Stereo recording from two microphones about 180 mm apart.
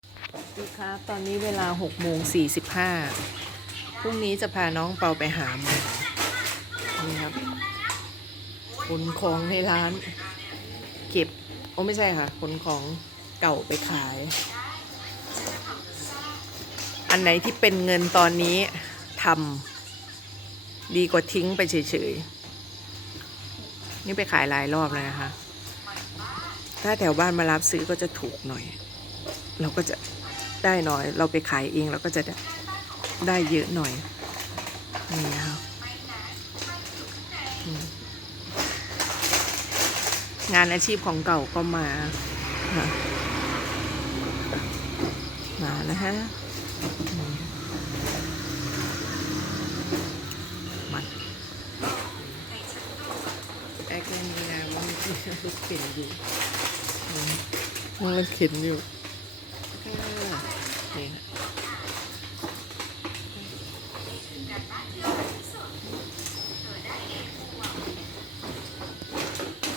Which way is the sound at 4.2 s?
5° left (ahead or behind).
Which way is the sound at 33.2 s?
10° left (ahead or behind).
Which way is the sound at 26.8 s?
15° left (ahead or behind).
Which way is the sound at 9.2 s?
25° left (ahead or behind).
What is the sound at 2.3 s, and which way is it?
Speech, 5° right (ahead or behind).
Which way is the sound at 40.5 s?
10° left (ahead or behind).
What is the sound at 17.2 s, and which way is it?
Speech, 10° left (ahead or behind).